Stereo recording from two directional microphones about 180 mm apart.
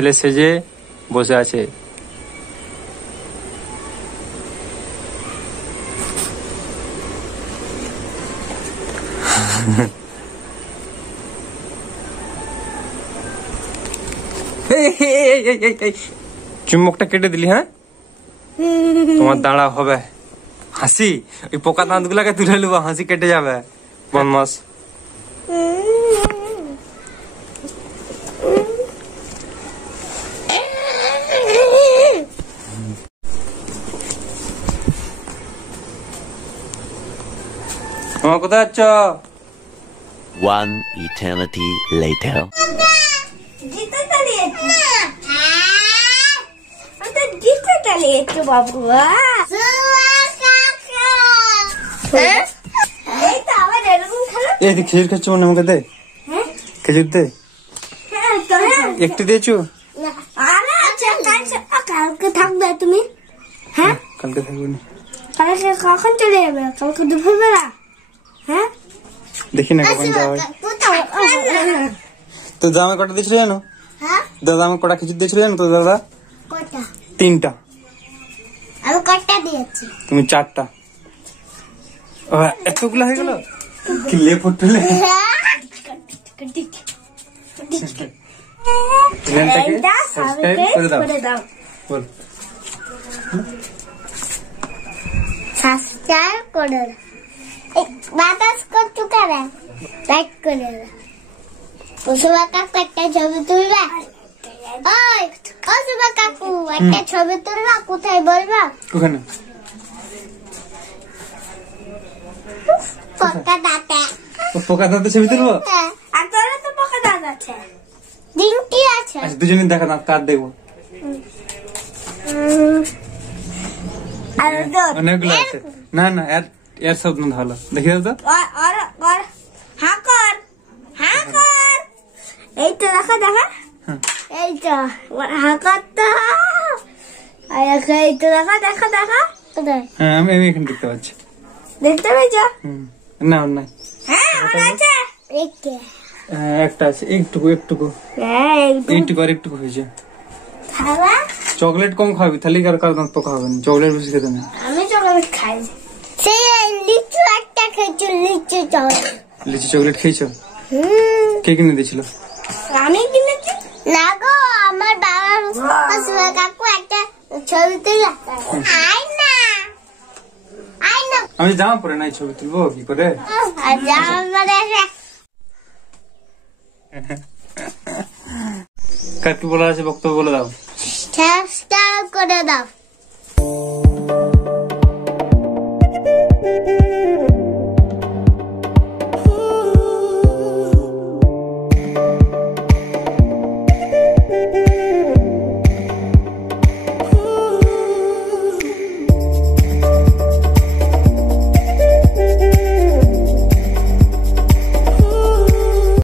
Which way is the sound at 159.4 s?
25° right (ahead or behind).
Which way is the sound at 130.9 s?
30° left (ahead or behind).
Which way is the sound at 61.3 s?
45° right (ahead or behind).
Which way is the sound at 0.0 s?
5° right (ahead or behind).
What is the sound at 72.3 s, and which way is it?
Speech, 25° left (ahead or behind).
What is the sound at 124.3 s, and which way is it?
A woman's voice, 10° left (ahead or behind).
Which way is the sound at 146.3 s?
25° right (ahead or behind).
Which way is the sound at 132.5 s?
15° left (ahead or behind).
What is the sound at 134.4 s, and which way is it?
A child's voice, 20° left (ahead or behind).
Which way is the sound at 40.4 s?
Centre (ahead or behind).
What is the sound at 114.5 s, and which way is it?
Speech, 20° right (ahead or behind).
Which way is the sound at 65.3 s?
40° right (ahead or behind).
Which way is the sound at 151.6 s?
25° right (ahead or behind).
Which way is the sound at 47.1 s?
5° left (ahead or behind).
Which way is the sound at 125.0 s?
25° right (ahead or behind).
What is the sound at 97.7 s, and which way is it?
A child's voice, 5° right (ahead or behind).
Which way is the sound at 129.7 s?
30° left (ahead or behind).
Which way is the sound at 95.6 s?
10° right (ahead or behind).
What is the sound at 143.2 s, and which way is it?
A man's voice, 30° right (ahead or behind).